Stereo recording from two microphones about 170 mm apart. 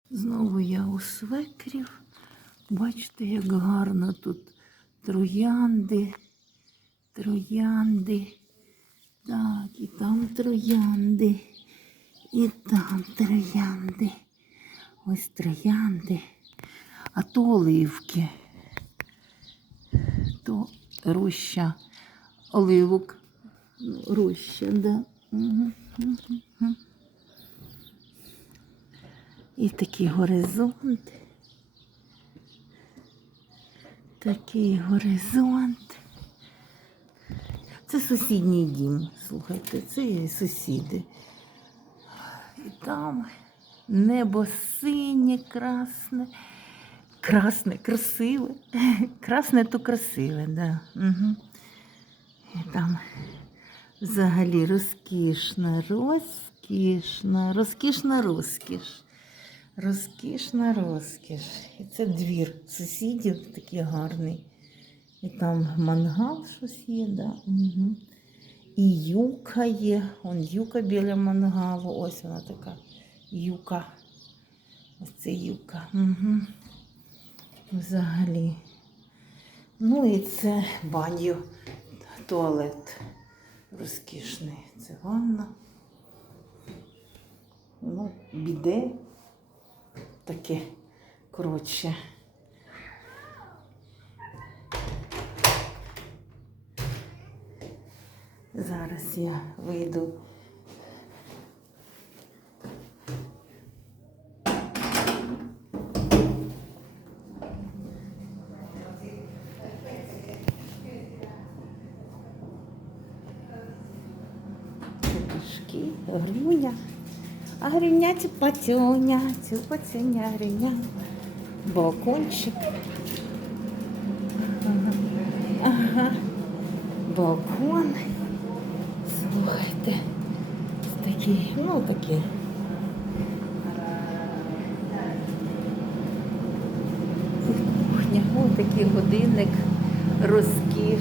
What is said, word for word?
Знову я у свекрів. Бачите, як гарно тут троянди, троянди. Так, і там троянди, і там троянди. Ось троянди. А то оливки. То роща оливок. Роща, да. Угу, угу, угу. І такий горизонт. Такий горизонт. Це сусідній дім, слухайте, це сусіди. І там небо синє, красне. Красне, красиве. Красне то красиве, да. Угу. І там взагалі розкішна, розкішна, розкішна розкіш. Розкішна розкіш. І це двір сусідів такий гарний. І там мангал щось є, да. Угу. І юка є. Вон юка біля мангалу. Ось вона така юка. Ось це юка. Угу. Взагалі. Ну і це баню, туалет розкішний. Це ванна. Ну, біде. Таке, коротше. Зараз я вийду. Пішки, груня. А гриня цюпацюня, цюпацюня, гриня. Балкончик. Ага. Ага. Балкон. Слухайте. Такий, ну такий. Кухня. Ось такий годинник розкішний.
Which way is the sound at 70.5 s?
Centre (ahead or behind).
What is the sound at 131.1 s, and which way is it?
A woman's voice, 35° left (ahead or behind).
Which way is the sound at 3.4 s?
5° right (ahead or behind).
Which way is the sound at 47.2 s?
5° right (ahead or behind).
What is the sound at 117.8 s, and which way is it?
A woman's voice, 35° left (ahead or behind).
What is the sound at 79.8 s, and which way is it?
Speech, 20° left (ahead or behind).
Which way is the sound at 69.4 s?
10° left (ahead or behind).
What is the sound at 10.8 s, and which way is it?
Speech, 40° right (ahead or behind).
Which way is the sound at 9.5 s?
30° right (ahead or behind).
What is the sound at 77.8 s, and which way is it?
Speech, centre (ahead or behind).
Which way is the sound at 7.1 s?
10° right (ahead or behind).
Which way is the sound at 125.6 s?
45° left (ahead or behind).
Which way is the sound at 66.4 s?
15° left (ahead or behind).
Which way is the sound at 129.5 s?
25° left (ahead or behind).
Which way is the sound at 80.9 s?
5° left (ahead or behind).